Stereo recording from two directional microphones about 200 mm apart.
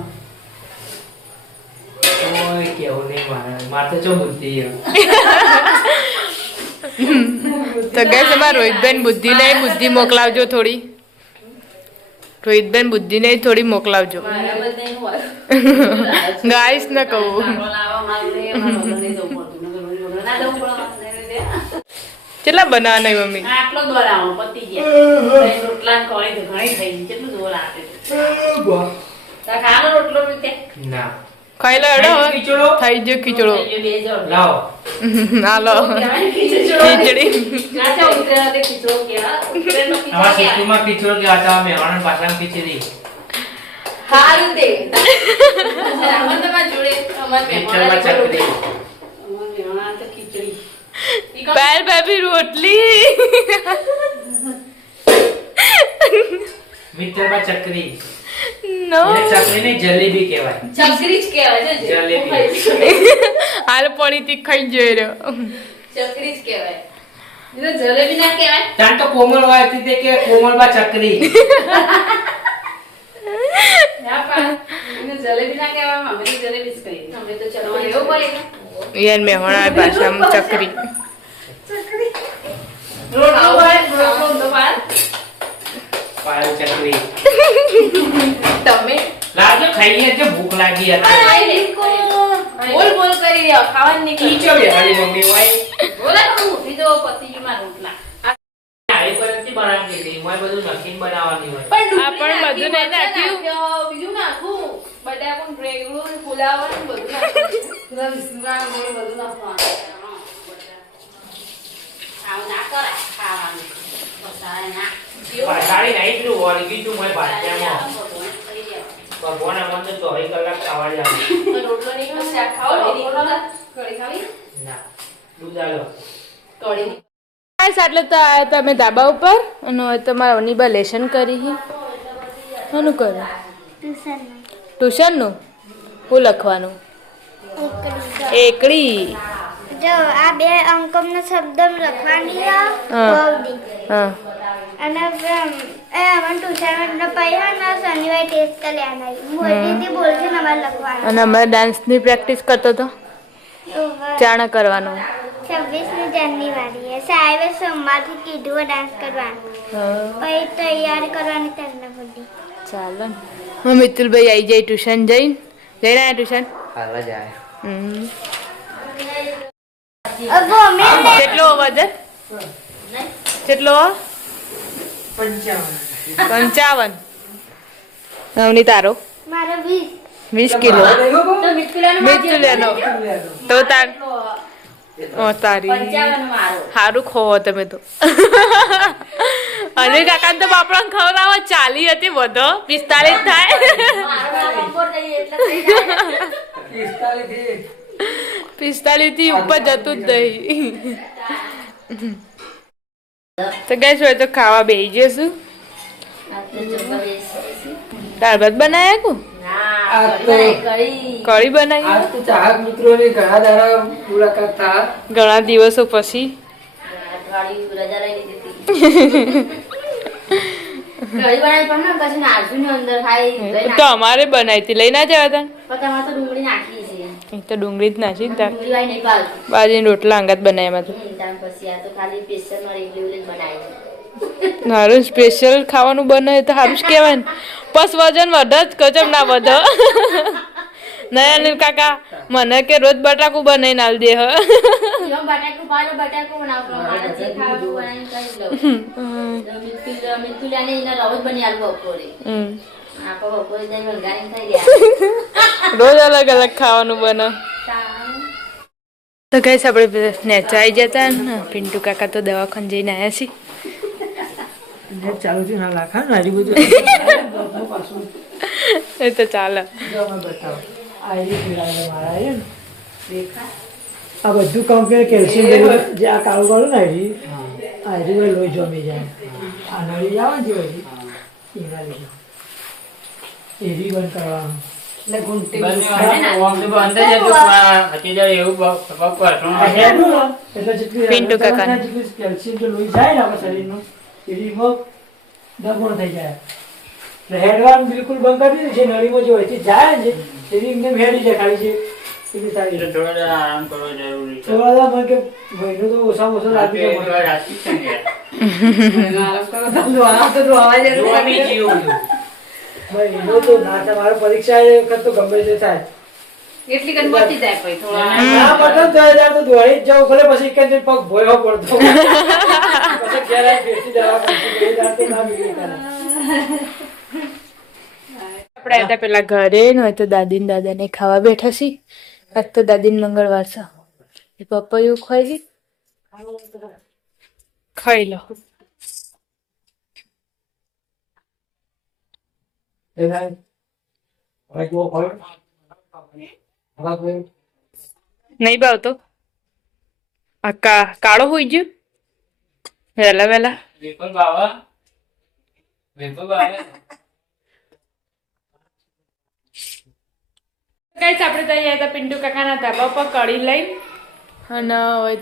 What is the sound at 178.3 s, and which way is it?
Speech, 45° right (ahead or behind).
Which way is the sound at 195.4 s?
5° right (ahead or behind).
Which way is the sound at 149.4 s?
Centre (ahead or behind).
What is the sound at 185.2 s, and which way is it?
Speech, 5° left (ahead or behind).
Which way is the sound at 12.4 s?
5° left (ahead or behind).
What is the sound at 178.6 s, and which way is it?
Speech, 20° right (ahead or behind).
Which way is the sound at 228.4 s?
Centre (ahead or behind).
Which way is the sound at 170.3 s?
15° right (ahead or behind).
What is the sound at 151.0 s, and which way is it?
A woman's voice, 15° left (ahead or behind).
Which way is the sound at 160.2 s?
Centre (ahead or behind).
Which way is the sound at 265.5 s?
60° right (ahead or behind).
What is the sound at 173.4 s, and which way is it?
A woman's voice, 10° left (ahead or behind).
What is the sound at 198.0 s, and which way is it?
Speech, 10° left (ahead or behind).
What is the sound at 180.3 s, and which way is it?
A woman's voice, 20° right (ahead or behind).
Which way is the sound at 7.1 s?
Centre (ahead or behind).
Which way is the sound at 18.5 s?
5° right (ahead or behind).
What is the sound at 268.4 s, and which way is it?
Speech, centre (ahead or behind).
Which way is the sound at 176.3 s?
5° left (ahead or behind).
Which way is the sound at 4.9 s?
Centre (ahead or behind).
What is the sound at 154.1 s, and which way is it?
A woman's voice, 5° left (ahead or behind).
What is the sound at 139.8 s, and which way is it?
A woman's voice, 60° right (ahead or behind).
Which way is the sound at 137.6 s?
15° right (ahead or behind).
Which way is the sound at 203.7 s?
Centre (ahead or behind).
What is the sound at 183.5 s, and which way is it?
Speech, 5° right (ahead or behind).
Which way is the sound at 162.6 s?
20° left (ahead or behind).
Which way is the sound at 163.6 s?
40° left (ahead or behind).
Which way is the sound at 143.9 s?
10° left (ahead or behind).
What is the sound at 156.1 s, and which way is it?
A child's voice, centre (ahead or behind).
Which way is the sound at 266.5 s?
5° left (ahead or behind).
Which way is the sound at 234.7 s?
5° left (ahead or behind).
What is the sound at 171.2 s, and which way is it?
A woman's voice, 10° left (ahead or behind).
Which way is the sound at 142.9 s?
Centre (ahead or behind).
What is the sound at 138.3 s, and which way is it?
A woman's voice, 30° left (ahead or behind).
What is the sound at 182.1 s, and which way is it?
A woman's voice, 15° left (ahead or behind).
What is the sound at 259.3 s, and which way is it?
Speech, centre (ahead or behind).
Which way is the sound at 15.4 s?
5° right (ahead or behind).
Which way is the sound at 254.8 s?
10° left (ahead or behind).